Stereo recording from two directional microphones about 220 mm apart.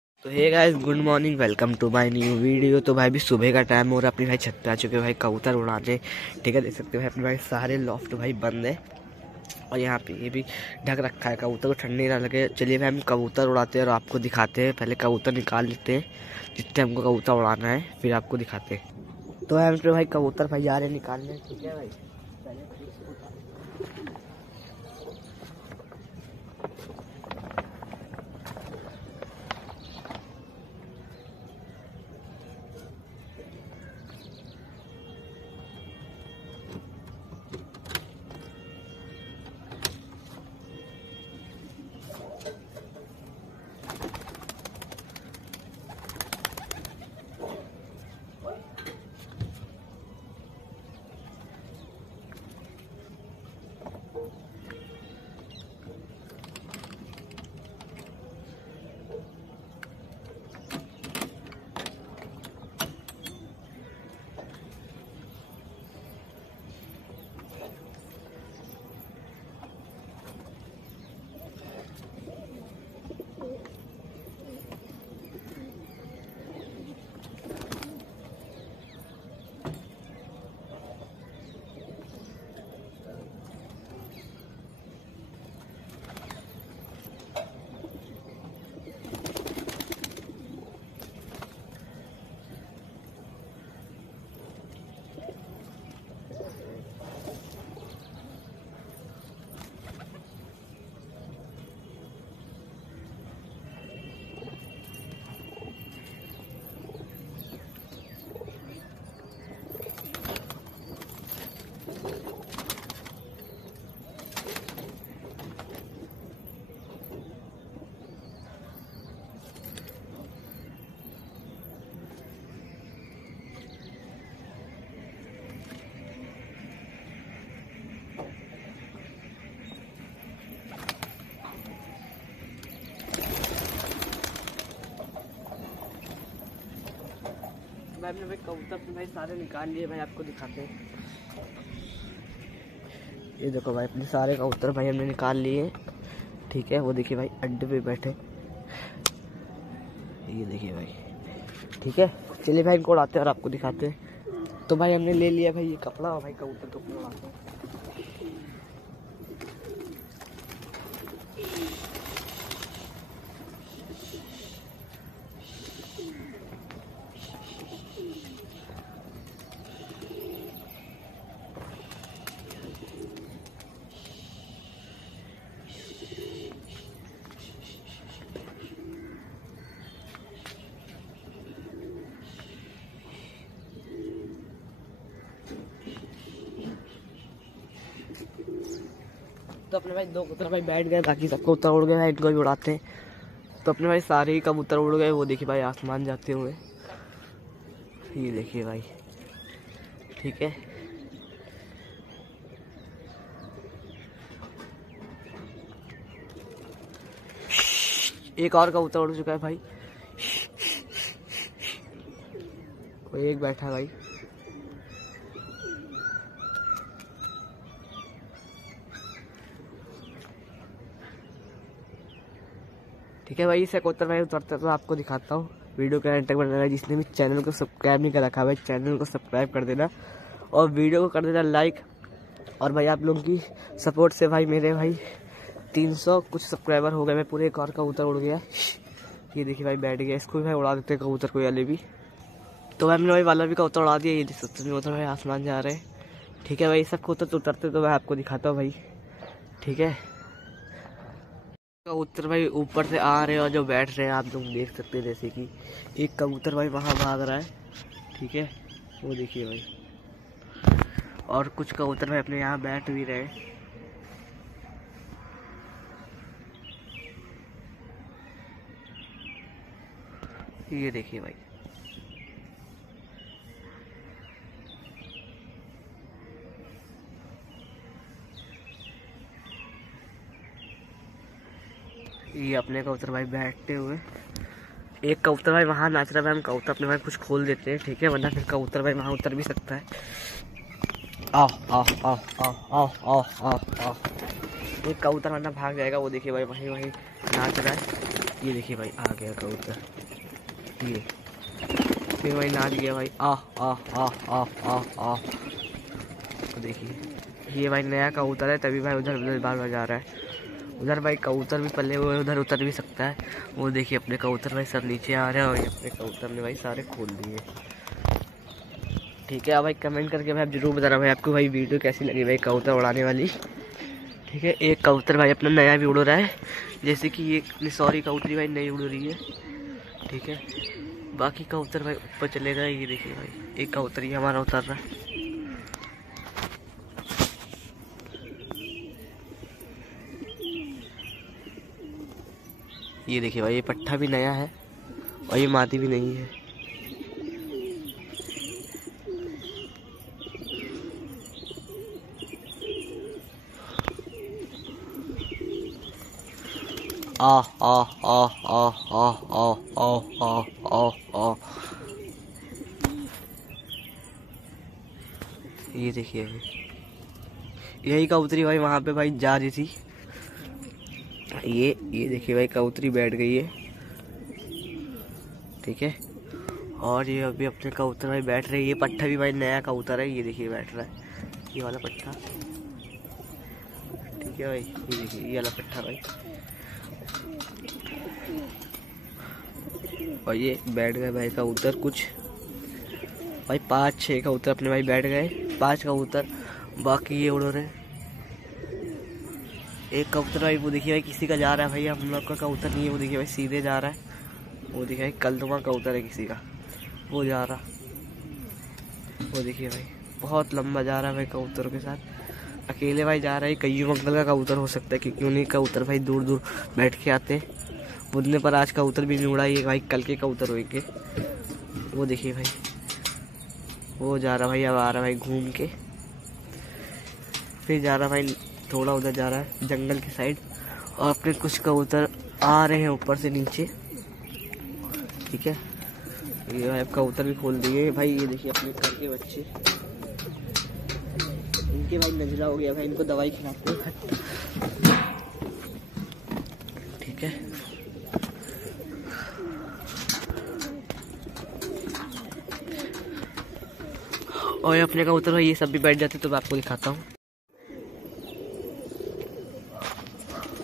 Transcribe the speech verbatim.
तो hey guys, good morning, welcome to my new video. तो भाई भी सुबह का टाइम और अपनी भाई छत पे आ चुके हैं भाई कबूतर उड़ाने। ठीक है, देख सकते हो भाई अपने भाई सारे लॉफ्ट भाई बंद है और यहाँ पे ये भी ढक रखा है कबूतर को ठंडी ना लगे। चलिए भाई हम कबूतर उड़ाते हैं और आपको दिखाते हैं। पहले कबूतर निकाल लेते हैं जितने हमको कबूतर उड़ाना है, फिर आपको दिखाते हैं। तो हम पे भाई कबूतर भाई जा रहे हैं निकालने। ठीक है भाई, हमने भाई कबूतर अपने भाई सारे निकाल लिए भाई, आपको दिखाते हैं। ये देखो भाई अपने सारे कबूतर भाई हमने निकाल लिए। ठीक है, वो देखिए भाई अड्डे पे बैठे, ये देखिए भाई। ठीक है, चलिए भाई इनको उड़ाते हैं और आपको दिखाते हैं। तो भाई हमने ले लिया भाई ये कपड़ा और भाई कबूतर को अपने उड़ाते हैं। तो अपने भाई दो कबूतर भाई बैठ गए, बाकी सब कबूतर उड़ गए भाई, इनको भी उड़ाते हैं। तो अपने भाई सारे ही कबूतर उड़ गए, वो देखिए भाई आसमान जाते हुए, ये देखिए भाई। ठीक है, एक और कबूतर उड़ चुका है भाई, कोई एक बैठा है भाई। ठीक है भाई, इसे कबूतर भाई उतरते तो आपको दिखाता हूँ। वीडियो का एंड तक बना रहा है। जिसने भी चैनल को सब्सक्राइब नहीं कर रखा भाई, चैनल को सब्सक्राइब कर देना और वीडियो को कर देना लाइक। और भाई आप लोगों की सपोर्ट से भाई मेरे भाई तीन सौ कुछ सब्सक्राइबर हो गए। मैं पूरे एक और कबूतर उड़ गया, ये देखिए भाई बैठ गया। इसको भी भाई उड़ा देते हैं कबूतर को, वाले भी। तो मैंने भाई वाला भी कबूतर उड़ा दिया। ये देख सकते हैं उधर भाई आसमान जा रहे हैं। ठीक है भाई, सब कबूतर उतरते तो मैं आपको दिखाता हूँ भाई। ठीक है, कबूतर भाई ऊपर से आ रहे हैं और जो बैठ रहे हैं आप लोग देख सकते हैं। जैसे कि एक कबूतर भाई वहाँ भाग रहा है, ठीक है, वो देखिए भाई, और कुछ कबूतर भाई अपने यहाँ बैठ भी रहे। ये देखिए भाई, ये अपने कबूतर भाई बैठते हुए। एक कबूतर भाई वहाँ नाच रहा है, हम कबूतर अपने भाई कुछ खोल देते हैं, ठीक है, वरना फिर कबूतर भाई वहाँ उतर भी सकता है। आओ आओ आओ आओ आओ आओ आओ आओ एक कबूतर वरना भाग जाएगा। वो देखिए भाई वहीं वहीं नाच रहा है। ये देखिए भाई आ गया कबूतर, ये फिर वही नाच गया भाई। आ आ आ आ आ आ तो देखिए ये भाई नया कबूतर है, तभी भाई उधर उधर बार बार जा रहा है। उधर भाई कबूतर भी पल्ले हुए, उधर उतर भी सकता है। वो देखिए अपने कबूतर भाई सब नीचे आ रहे हैं और अपने कबूतर ने भाई सारे खोल दिए। ठीक है, अब भाई कमेंट करके भाई आप जरूर बताना भाई आपको भाई वीडियो कैसी लगी भाई कबूतर उड़ाने वाली। ठीक है, एक कबूतर भाई अपना नया भी उड़ रहा है, जैसे कि ये सॉरी कबूतरी भाई नई उड़ रही है। ठीक है, बाकी कबूतर भाई ऊपर चले गए। ये देखिए भाई एक कबूतर ही हमारा उतर रहा है। ये देखिए भाई ये पट्ठा भी नया है और ये मादी भी नहीं है। आ आ आ आ आ आ आ आ आ आ ये देखिए यही कबूतरी भाई वहाँ पे भाई जा रही थी। ये ये देखिए भाई कबूतरी बैठ गई है। ठीक है, और ये अभी अपने कबूतर भाई बैठ रहे हैं। ये पट्ठा भी भाई नया कबूतर है, ये देखिए बैठ रहा है ये वाला पट्ठा। ठीक है भाई, ये देखिए ये वाला पट्ठा भाई, और ये बैठ गए भाई कबूतर कुछ भाई पाँच छः कबूतर अपने भाई बैठ गए, पांच कबूतर, बाकी ये उड़ रहे। एक कबूतर भाई वो देखिए भाई किसी का जा रहा है, भैया हम लोग का कबूतर नहीं है। वो देखिए भाई सीधे जा रहा है। वो देखिए भाई कल तुम्हारा कबूतर है किसी का, वो जा रहा। वो देखिए भाई बहुत लंबा जा रहा है भाई कबूतरों के साथ, अकेले भाई जा रहा है। कईयों अंकल का कबूतर हो सकता है, क्योंकि उन्हीं कबूतर भाई दूर दूर बैठ के आते हैं उड़ने पर। आज कबूतर भी नहीं उड़ा, ये भाई कल के कबूतर होंगे। वो देखिए भाई वो जा रहा भाई, अब आ रहा भाई घूम के, फिर जा रहा भाई थोड़ा उधर जा रहा है जंगल की साइड, और अपने कुछ कबूतर आ रहे हैं ऊपर से नीचे। ठीक है, ये भाई कबूतर भी खोल दिए भाई। ये देखिए अपने घर के बच्चे, इनके भाई नजला हो गया भाई, इनको दवाई खिलाते हैं। ठीक है, और अपने कबूतर भाई ये सब भी बैठ जाते तो मैं आपको दिखाता हूँ।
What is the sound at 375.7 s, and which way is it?
Speech, 5° right (ahead or behind).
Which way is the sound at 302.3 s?
Centre (ahead or behind).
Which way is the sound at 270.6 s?
10° left (ahead or behind).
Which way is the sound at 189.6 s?
20° left (ahead or behind).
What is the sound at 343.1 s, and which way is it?
Speech, centre (ahead or behind).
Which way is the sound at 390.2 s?
Centre (ahead or behind).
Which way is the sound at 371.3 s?
Centre (ahead or behind).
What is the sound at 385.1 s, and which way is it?
Speech, centre (ahead or behind).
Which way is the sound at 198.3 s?
10° right (ahead or behind).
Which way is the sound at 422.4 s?
30° right (ahead or behind).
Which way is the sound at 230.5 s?
10° left (ahead or behind).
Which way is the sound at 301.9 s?
15° right (ahead or behind).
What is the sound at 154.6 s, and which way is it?
Speech, 20° left (ahead or behind).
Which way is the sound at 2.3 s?
20° left (ahead or behind).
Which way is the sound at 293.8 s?
Centre (ahead or behind).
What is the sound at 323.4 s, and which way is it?
Pigeon, 30° left (ahead or behind).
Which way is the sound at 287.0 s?
15° right (ahead or behind).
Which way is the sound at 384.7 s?
20° right (ahead or behind).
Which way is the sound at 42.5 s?
25° right (ahead or behind).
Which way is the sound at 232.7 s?
10° left (ahead or behind).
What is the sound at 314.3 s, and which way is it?
Speech, 15° right (ahead or behind).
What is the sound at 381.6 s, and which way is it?
Speech, 15° right (ahead or behind).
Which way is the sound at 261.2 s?
Centre (ahead or behind).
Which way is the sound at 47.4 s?
25° right (ahead or behind).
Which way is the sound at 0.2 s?
Centre (ahead or behind).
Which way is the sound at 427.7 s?
15° right (ahead or behind).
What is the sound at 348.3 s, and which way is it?
Bird, centre (ahead or behind).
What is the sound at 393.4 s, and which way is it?
Speech, centre (ahead or behind).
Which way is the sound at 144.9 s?
Centre (ahead or behind).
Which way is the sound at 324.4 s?
35° left (ahead or behind).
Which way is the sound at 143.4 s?
15° left (ahead or behind).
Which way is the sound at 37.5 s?
15° right (ahead or behind).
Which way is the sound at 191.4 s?
15° left (ahead or behind).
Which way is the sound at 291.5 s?
Centre (ahead or behind).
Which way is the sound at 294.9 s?
10° left (ahead or behind).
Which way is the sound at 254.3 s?
15° left (ahead or behind).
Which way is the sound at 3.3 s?
10° right (ahead or behind).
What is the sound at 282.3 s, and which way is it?
Speech, 5° left (ahead or behind).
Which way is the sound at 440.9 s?
45° left (ahead or behind).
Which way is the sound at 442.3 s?
25° right (ahead or behind).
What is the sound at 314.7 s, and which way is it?
Speech, 10° left (ahead or behind).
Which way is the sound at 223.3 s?
5° left (ahead or behind).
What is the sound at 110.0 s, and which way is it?
Bird, centre (ahead or behind).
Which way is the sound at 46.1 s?
10° right (ahead or behind).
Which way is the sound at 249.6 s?
Centre (ahead or behind).